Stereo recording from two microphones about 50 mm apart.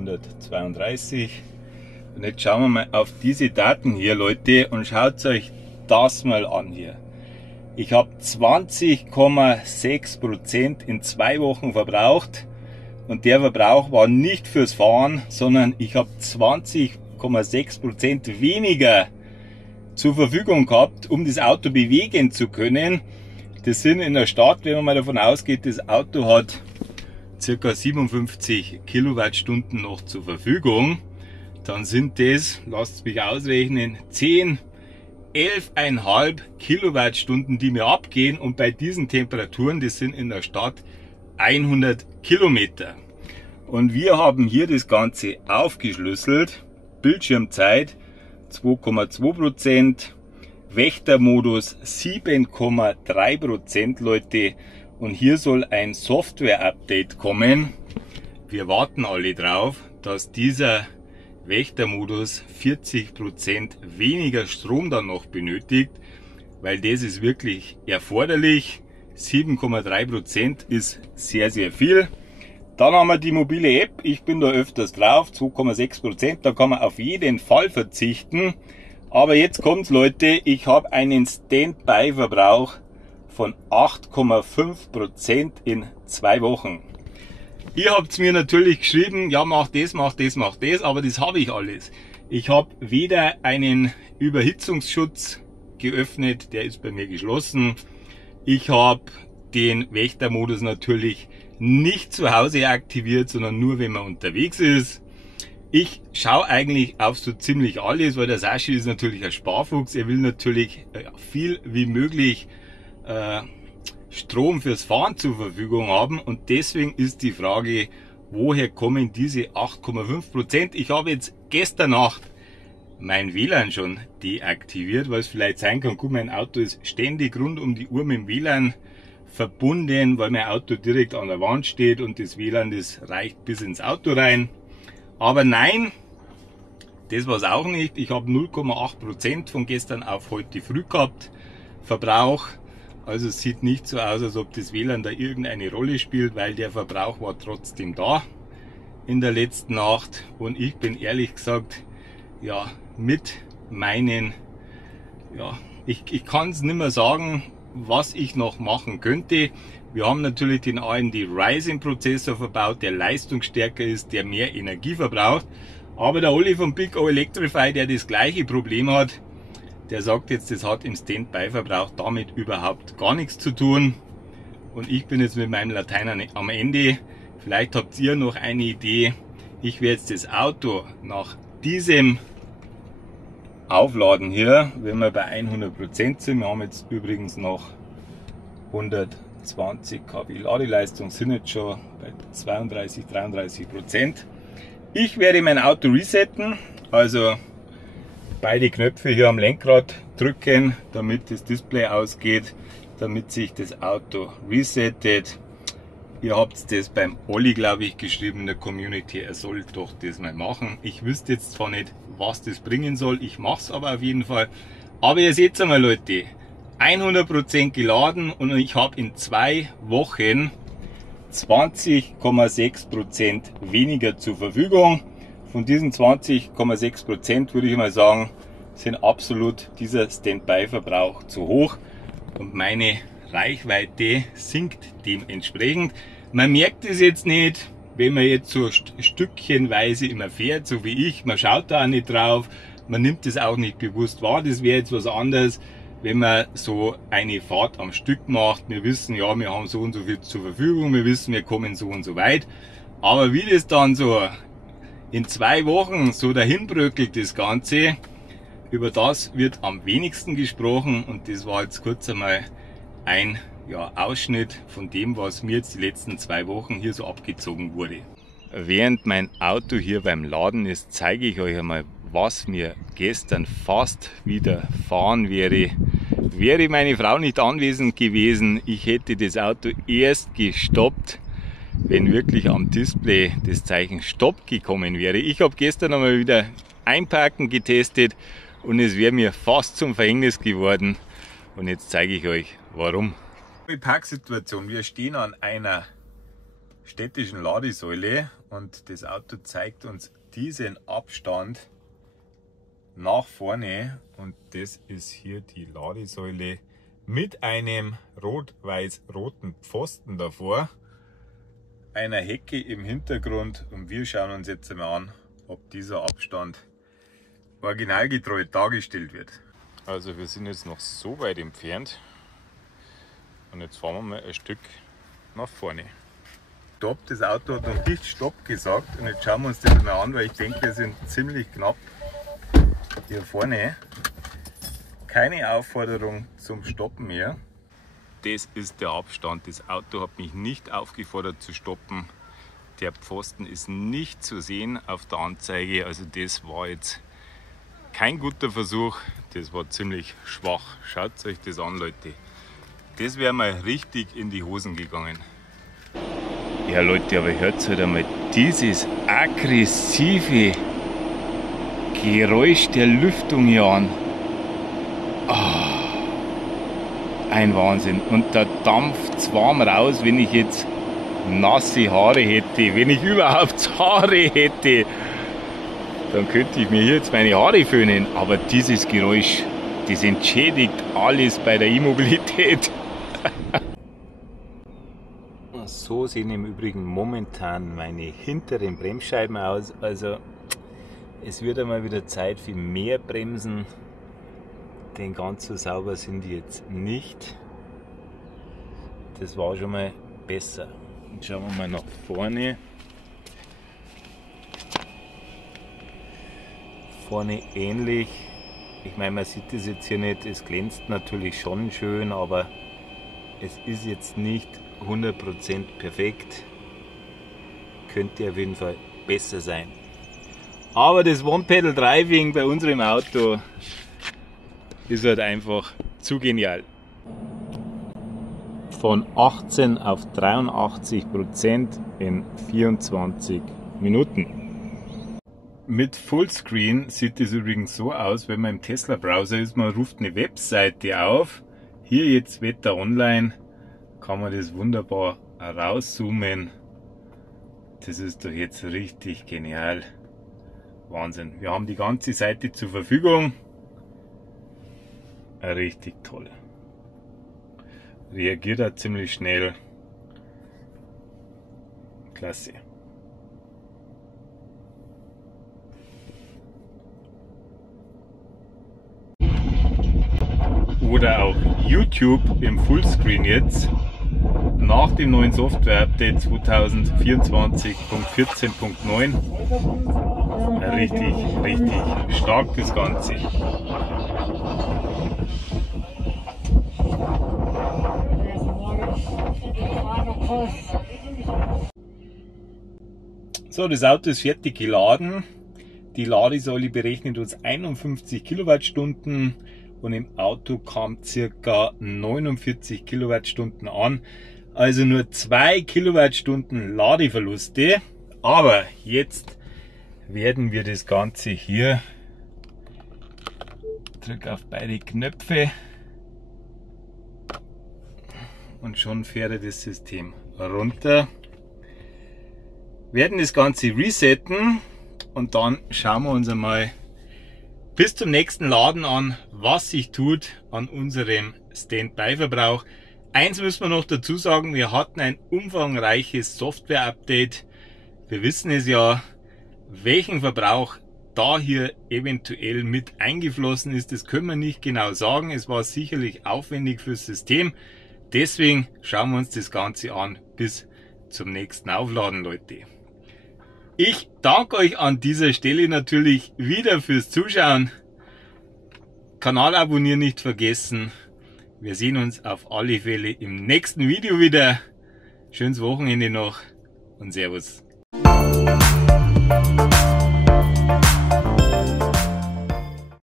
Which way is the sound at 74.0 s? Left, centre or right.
Left.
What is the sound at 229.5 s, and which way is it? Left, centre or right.
Speech, centre.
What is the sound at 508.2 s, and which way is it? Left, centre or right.
Speech, left.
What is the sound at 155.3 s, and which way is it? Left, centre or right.
Speech, centre.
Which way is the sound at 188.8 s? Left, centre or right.
Centre.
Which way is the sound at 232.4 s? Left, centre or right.
Centre.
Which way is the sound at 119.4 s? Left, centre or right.
Centre.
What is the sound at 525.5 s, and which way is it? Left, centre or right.
Speech, left.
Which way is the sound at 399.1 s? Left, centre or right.
Right.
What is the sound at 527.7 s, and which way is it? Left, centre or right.
Speech, centre.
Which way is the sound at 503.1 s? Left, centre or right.
Centre.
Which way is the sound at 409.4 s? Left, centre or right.
Right.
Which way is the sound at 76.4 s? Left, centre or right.
Centre.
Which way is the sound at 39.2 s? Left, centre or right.
Centre.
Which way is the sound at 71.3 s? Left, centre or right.
Left.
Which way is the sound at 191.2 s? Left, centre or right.
Left.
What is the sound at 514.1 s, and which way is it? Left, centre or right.
Speech, left.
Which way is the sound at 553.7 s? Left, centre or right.
Centre.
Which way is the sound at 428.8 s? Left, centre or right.
Centre.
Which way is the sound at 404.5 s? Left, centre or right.
Centre.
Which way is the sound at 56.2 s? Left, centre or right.
Centre.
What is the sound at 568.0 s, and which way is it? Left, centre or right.
Music, centre.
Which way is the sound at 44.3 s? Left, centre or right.
Left.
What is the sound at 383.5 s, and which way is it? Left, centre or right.
Cough, centre.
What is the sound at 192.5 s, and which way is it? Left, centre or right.
Speech, centre.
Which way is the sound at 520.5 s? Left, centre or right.
Centre.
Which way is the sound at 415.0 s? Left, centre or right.
Centre.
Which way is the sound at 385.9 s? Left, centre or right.
Left.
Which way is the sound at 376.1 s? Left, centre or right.
Centre.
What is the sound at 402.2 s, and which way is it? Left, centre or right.
Speech, left.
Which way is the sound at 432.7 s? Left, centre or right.
Centre.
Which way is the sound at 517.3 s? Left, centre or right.
Right.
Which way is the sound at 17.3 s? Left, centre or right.
Centre.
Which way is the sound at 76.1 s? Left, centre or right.
Centre.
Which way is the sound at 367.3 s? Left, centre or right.
Right.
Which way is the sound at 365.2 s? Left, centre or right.
Right.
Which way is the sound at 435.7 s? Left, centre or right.
Left.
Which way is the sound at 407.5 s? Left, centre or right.
Right.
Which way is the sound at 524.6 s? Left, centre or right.
Left.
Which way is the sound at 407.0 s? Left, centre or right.
Centre.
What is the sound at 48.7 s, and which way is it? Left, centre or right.
Speech, centre.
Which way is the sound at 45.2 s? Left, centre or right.
Centre.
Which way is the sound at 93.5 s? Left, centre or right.
Centre.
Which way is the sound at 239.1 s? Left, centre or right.
Right.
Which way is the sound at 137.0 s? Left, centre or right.
Centre.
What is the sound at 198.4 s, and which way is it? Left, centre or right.
Speech, left.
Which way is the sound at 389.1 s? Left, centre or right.
Right.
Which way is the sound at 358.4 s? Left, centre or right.
Centre.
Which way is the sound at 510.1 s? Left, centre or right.
Left.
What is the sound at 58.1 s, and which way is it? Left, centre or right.
Speech, centre.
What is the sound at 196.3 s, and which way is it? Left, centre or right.
Speech, centre.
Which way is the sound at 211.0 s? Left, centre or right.
Right.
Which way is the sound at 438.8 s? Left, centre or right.
Left.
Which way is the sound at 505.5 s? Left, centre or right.
Centre.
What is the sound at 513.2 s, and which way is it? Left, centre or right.
Typing, right.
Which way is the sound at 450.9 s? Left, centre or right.
Left.